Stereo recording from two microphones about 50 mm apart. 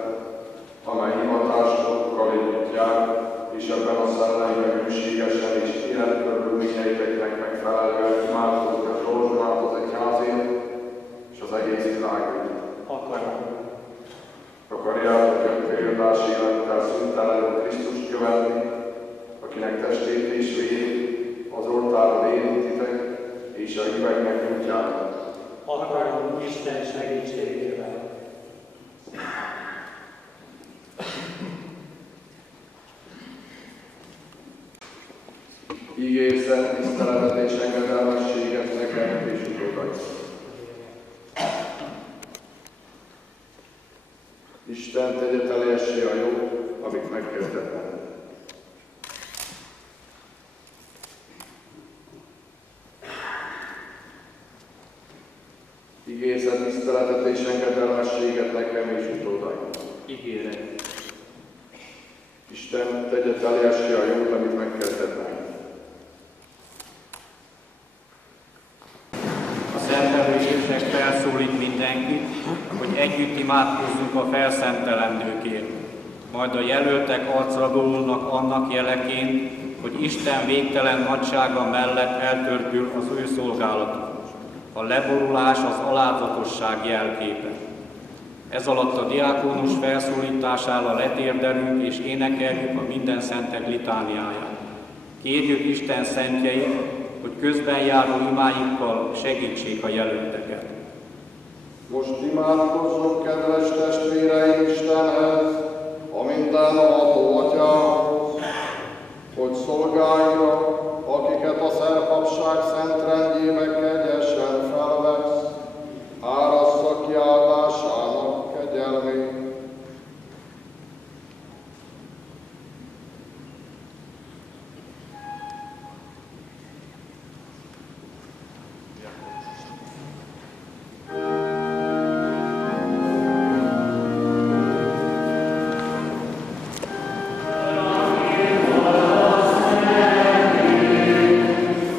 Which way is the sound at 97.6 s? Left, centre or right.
Left.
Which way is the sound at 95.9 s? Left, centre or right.
Left.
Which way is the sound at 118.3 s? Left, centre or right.
Centre.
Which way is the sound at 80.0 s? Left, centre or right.
Left.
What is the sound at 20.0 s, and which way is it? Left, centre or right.
Speech, left.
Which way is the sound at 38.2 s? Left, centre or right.
Centre.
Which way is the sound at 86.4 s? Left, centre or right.
Left.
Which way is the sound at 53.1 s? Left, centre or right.
Centre.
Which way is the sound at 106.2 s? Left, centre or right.
Centre.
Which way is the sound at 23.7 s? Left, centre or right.
Left.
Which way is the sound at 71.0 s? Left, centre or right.
Left.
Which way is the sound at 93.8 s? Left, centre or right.
Left.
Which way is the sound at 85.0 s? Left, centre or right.
Centre.